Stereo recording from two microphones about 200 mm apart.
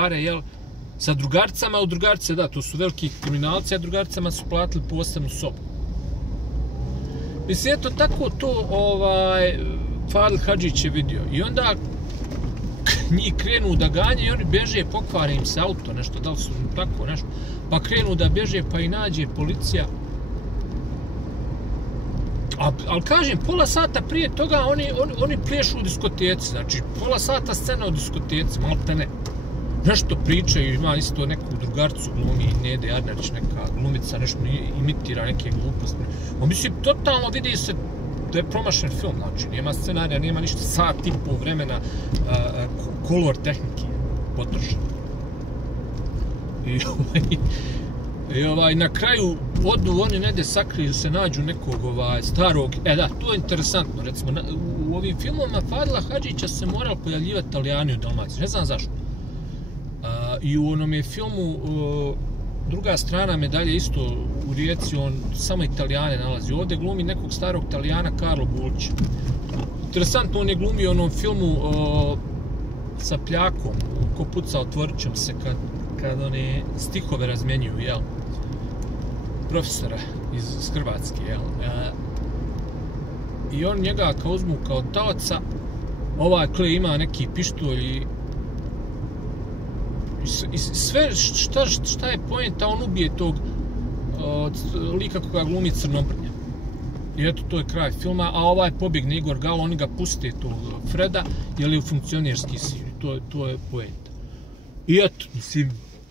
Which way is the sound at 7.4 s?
35° right (ahead or behind).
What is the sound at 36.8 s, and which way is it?
Speech, 35° right (ahead or behind).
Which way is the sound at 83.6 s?
35° right (ahead or behind).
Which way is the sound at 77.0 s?
35° right (ahead or behind).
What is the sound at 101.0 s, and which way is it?
Speech, 35° right (ahead or behind).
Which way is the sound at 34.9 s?
35° right (ahead or behind).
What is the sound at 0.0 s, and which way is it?
Speech, 30° right (ahead or behind).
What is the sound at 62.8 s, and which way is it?
Speech, 35° right (ahead or behind).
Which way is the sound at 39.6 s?
35° right (ahead or behind).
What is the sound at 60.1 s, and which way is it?
Speech, 35° right (ahead or behind).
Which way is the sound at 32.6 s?
35° right (ahead or behind).